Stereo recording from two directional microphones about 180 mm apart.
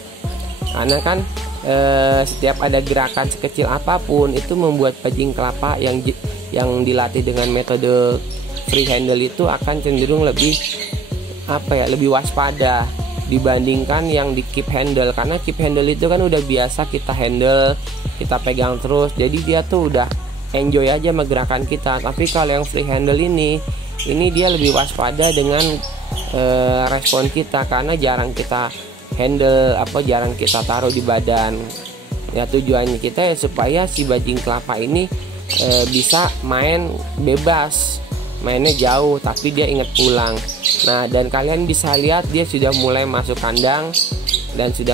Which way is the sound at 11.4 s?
25° right (ahead or behind).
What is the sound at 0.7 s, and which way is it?
Speech, 25° right (ahead or behind).